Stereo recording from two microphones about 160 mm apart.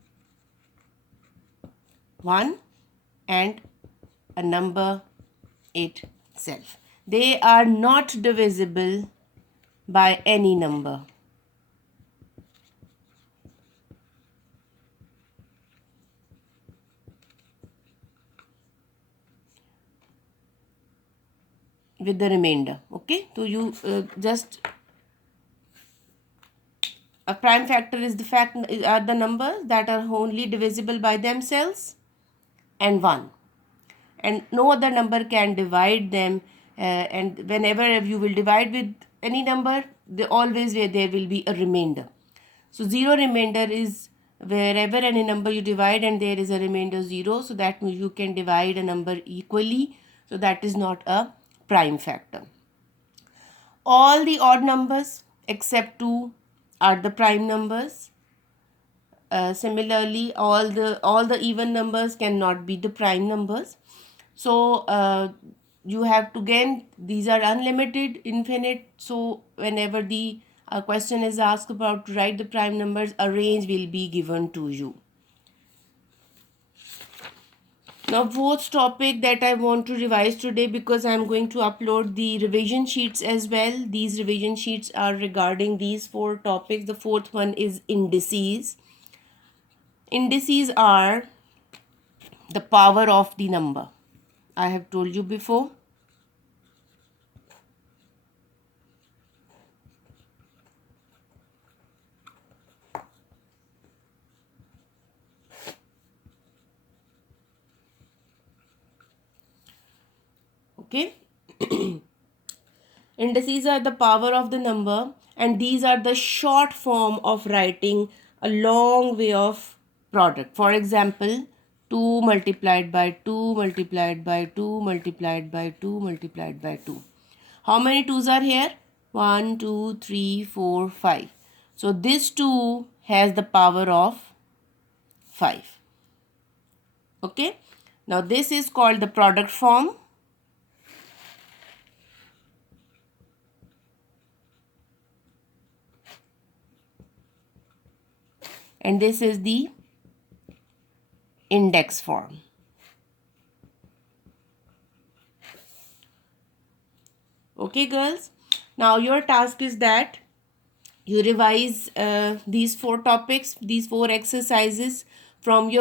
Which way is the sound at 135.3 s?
45° right (ahead or behind).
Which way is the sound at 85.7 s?
20° right (ahead or behind).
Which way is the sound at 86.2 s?
40° right (ahead or behind).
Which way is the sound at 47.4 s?
50° right (ahead or behind).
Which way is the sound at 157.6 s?
40° right (ahead or behind).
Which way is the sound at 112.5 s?
35° right (ahead or behind).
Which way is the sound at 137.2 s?
40° right (ahead or behind).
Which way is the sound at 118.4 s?
35° right (ahead or behind).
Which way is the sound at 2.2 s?
45° right (ahead or behind).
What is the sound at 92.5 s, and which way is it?
Speech, 45° right (ahead or behind).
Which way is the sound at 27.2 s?
45° right (ahead or behind).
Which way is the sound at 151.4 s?
45° right (ahead or behind).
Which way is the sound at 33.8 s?
45° right (ahead or behind).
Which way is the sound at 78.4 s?
45° right (ahead or behind).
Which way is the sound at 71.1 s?
45° right (ahead or behind).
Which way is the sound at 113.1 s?
35° right (ahead or behind).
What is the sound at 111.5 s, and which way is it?
Throat clearing, 35° right (ahead or behind).